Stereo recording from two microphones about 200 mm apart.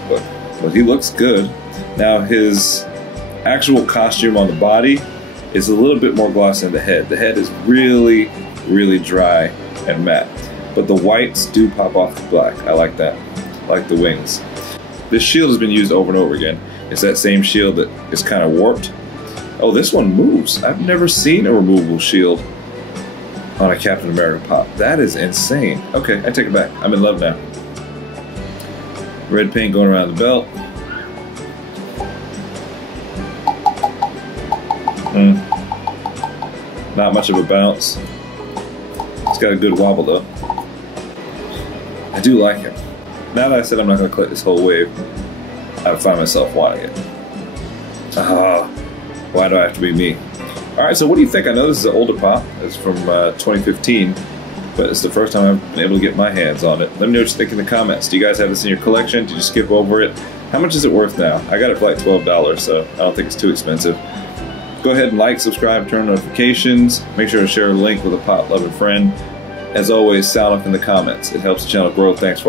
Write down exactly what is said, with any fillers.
but, but he looks good. Now his actual costume on the body is a little bit more glossy than the head. The head is really, really dry and matte, but the whites do pop off the black. I like that. I like the wings. This shield has been used over and over again. It's that same shield that is kind of warped. Oh, this one moves. I've never seen a removable shield on a Captain America pop. That is insane. Okay, I take it back. I'm in love now. Red paint going around the belt. Mm. Not much of a bounce. It's got a good wobble though. I do like him. Now that I said I'm not going to collect this whole wave, I find myself wanting it. Ah, why do I have to be me? Alright, so what do you think? I know this is an older pop. It's from uh, twenty fifteen, but it's the first time I've been able to get my hands on it. Let me know what you think in the comments. Do you guys have this in your collection? Did you skip over it? How much is it worth now? I got it for like twelve dollars, so I don't think it's too expensive. Go ahead and like, subscribe, turn on notifications. Make sure to share a link with a pop loving friend. As always, sound off in the comments. It helps the channel grow. Thanks for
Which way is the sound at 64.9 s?
45° left (ahead or behind).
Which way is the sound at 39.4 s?
45° left (ahead or behind).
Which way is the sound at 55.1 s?
45° left (ahead or behind).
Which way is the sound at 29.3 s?
45° left (ahead or behind).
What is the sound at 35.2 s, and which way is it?
Speech, 45° left (ahead or behind).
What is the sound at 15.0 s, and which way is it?
Speech, 40° left (ahead or behind).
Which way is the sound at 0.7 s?
45° left (ahead or behind).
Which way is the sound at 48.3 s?
40° left (ahead or behind).